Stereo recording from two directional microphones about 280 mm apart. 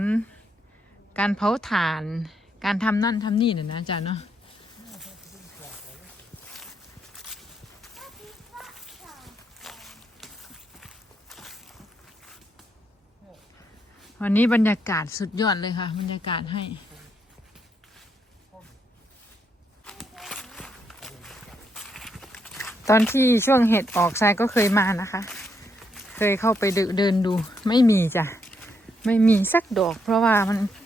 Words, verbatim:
การเผาถ่านการทำนั่นทำนี่เนี่ยนะอาจารย์เนาะวันนี้บรรยากาศสุดยอดเลยค่ะบรรยากาศให้ตอนที่ช่วงเห็ดออกทรายก็เคยมานะคะเคยเข้าไปเดินดูไม่มีจ้ะไม่มีสักดอกเพราะว่ามัน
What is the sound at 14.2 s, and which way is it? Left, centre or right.
Speech, centre.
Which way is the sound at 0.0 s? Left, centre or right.
Centre.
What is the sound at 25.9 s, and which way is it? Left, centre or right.
Speech, centre.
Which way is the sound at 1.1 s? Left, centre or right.
Centre.